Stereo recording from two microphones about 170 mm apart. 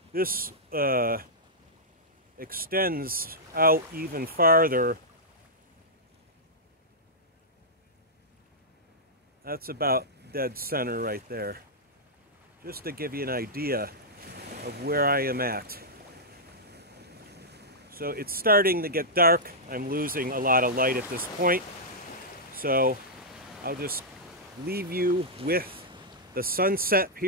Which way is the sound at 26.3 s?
60° right (ahead or behind).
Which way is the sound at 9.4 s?
60° right (ahead or behind).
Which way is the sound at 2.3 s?
60° right (ahead or behind).